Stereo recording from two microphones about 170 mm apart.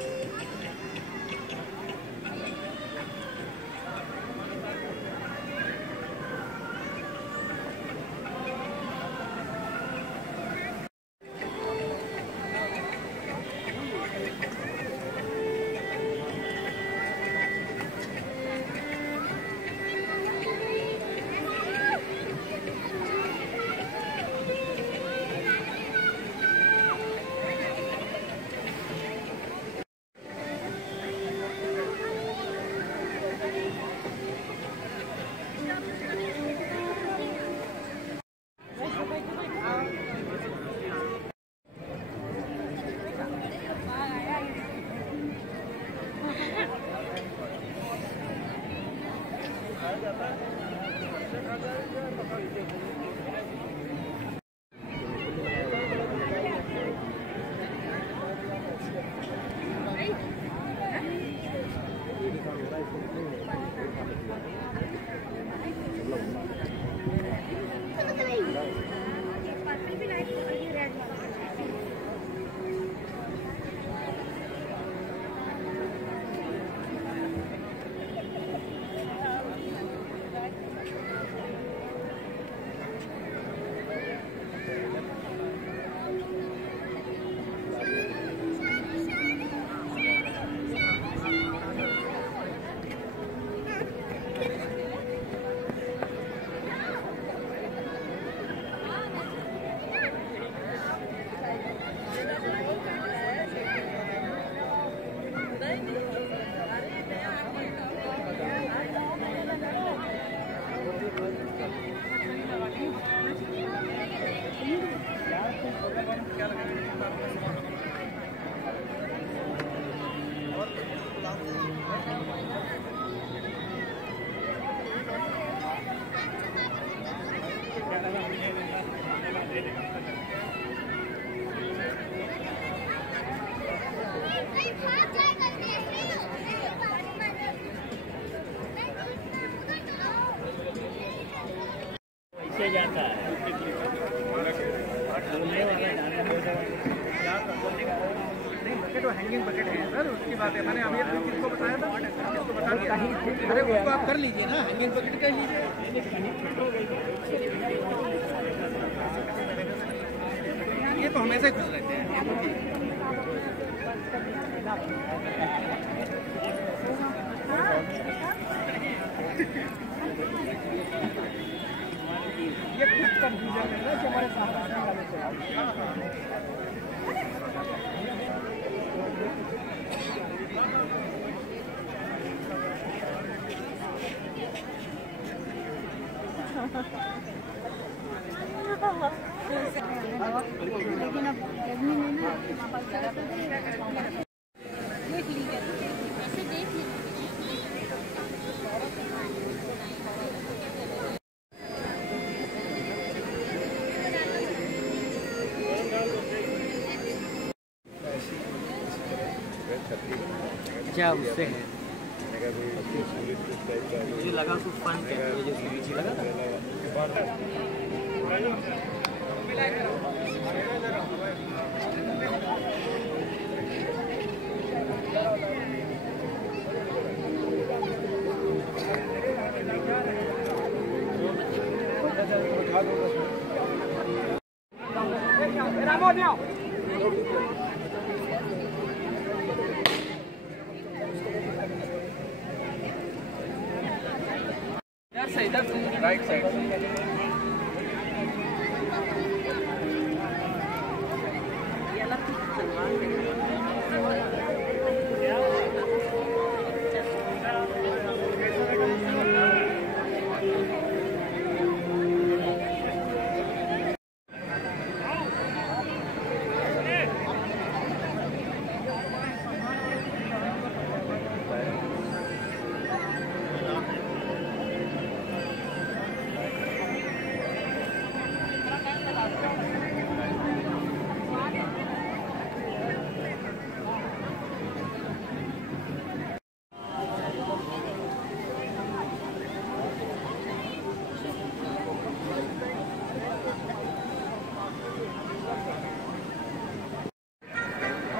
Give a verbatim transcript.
जाता है बकेट और हैंगिंग बकेट है सर, उसकी बात है। मैंने अभी किसको बताया था, किसको बता दिया। अरे उसको आप कर लीजिए ना, हैंगिंग बकेट कर लीजिए। ये तो हमेशा खुश रहते हैं। ये कुछ कंफ्यूजन है ना कि हमारे साथ लेकिन अब गर्मी में ना देख लीजिए, ऐसे देख लीजिए। क्या उससे है मुझे लगा कुछ फन क्या जो पीछे लगा था। इधर से राइट साइड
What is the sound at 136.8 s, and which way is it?
Chatter, 55° left (ahead or behind).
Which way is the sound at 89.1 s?
65° left (ahead or behind).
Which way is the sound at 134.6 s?
55° left (ahead or behind).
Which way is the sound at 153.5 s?
20° left (ahead or behind).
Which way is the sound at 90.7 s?
35° left (ahead or behind).